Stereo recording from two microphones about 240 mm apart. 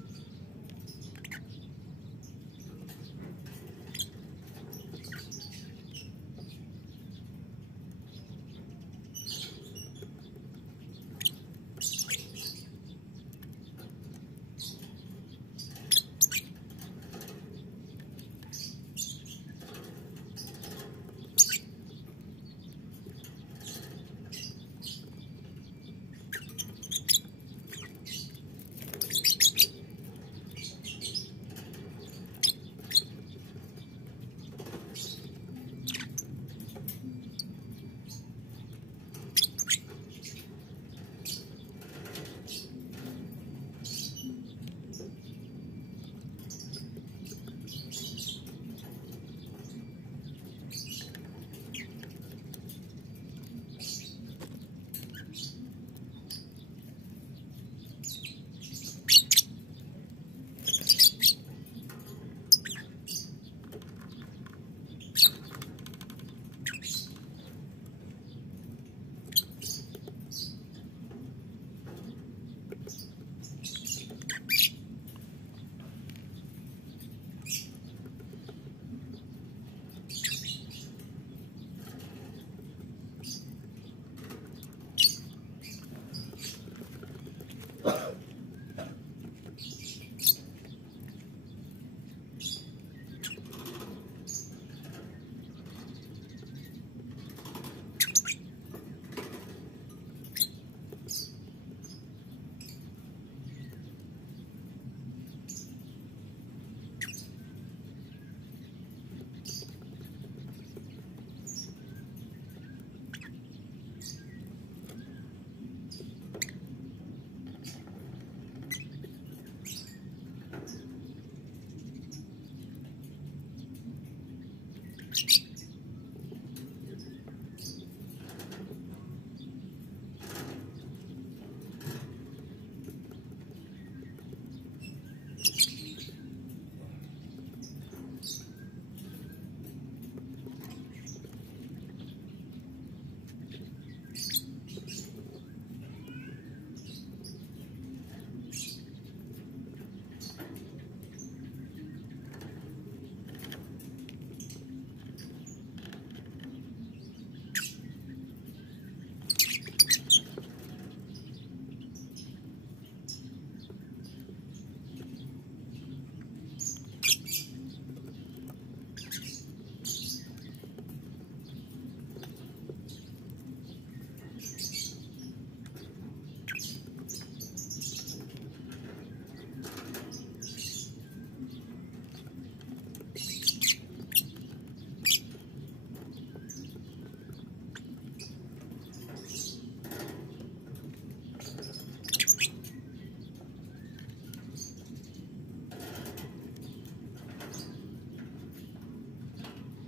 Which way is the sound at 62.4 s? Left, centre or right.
Centre.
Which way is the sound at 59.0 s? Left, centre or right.
Centre.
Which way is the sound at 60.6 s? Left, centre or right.
Left.